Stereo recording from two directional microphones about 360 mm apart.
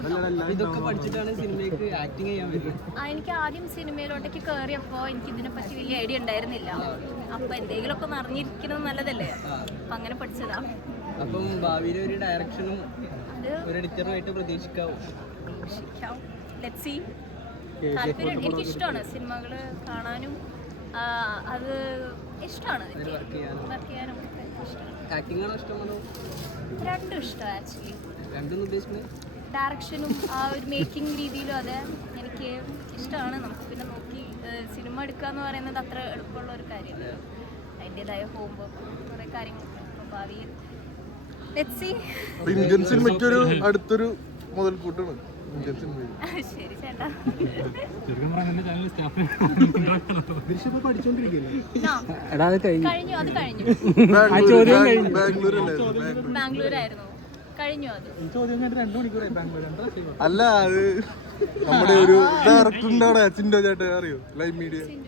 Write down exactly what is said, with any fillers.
ഇതൊക്കെ പഠിച്ചിട്ടാണ് സിനിമയ്ക്ക് ആക്ടിങ് ചെയ്യാൻ പറ്റും. എനിക്ക് ആദ്യം സിനിമയിലോട്ടേക്ക് കയറിയപ്പോൾ എനിക്ക് ഇതിനെപ്പറ്റി വലിയ ഐഡിയ ഉണ്ടായിരുന്നില്ല. അപ്പൊ എന്തെങ്കിലുമൊക്കെ അറിഞ്ഞിരിക്കുന്നത് നല്ലതല്ലേ, അപ്പൊ അങ്ങനെ പഠിച്ചതാ. അപ്പം ഭാവിയിൽ ഒരു ഡയറക്ഷനും ഒരു എഡിറ്ററുമായിട്ട് പ്രതീക്ഷിക്കാവോ? പ്രതീക്ഷിക്കാം. Let's see. താല്പര്യം, എനിക്കിഷ്ടമാണ് സിനിമകൾ കാണാനും, അത് ഇഷ്ടമാണ് വർക്ക് ചെയ്യാനും ഇഷ്ടമാണ്. ആക്ടിംഗ് ആണോ ഇഷ്ടമാണോ? രണ്ടും ഇഷ്ടമാണ് ആക്ച്വലി. രണ്ടും ഉദ്ദേശിക്കുന്നത് ഡയറക്ഷനും ആ ഒരു മേക്കിംഗ് രീതിയിലും അതെ എനിക്ക് ഇഷ്ടമാണ്. നമുക്ക് പിന്നെ നോക്കി സിനിമ എടുക്കുക എന്ന് പറയുന്നത് അത്ര എളുപ്പമുള്ള ഒരു കാര്യമല്ല. അതിൻ്റെതായ പോകുമ്പോൾ കുറേ കാര്യങ്ങളൊക്കെ ഭാവിയിൽ ഇന്ത്യൻ സിനിമയ്ക്കൊരു അടുത്തൊരു മുതൽക്കൂട്ടാണ് ഇന്ത്യൻ സിനിമ. ശരി ചേട്ടാ. കഴിഞ്ഞു, അത് കഴിഞ്ഞു. ബാംഗ്ലൂരായിരുന്നു, കഴിഞ്ഞു അത്. അല്ല, അത് നമ്മുടെ ഒരു ഡയറക്ടറിന്റെ അവിടെ ചിന്തോ ചേട്ടൻ അറിയോ? Live media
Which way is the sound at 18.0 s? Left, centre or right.
Centre.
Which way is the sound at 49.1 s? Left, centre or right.
Left.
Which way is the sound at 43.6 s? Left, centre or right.
Centre.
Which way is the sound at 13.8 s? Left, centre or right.
Left.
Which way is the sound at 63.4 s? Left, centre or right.
Centre.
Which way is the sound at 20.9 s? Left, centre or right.
Centre.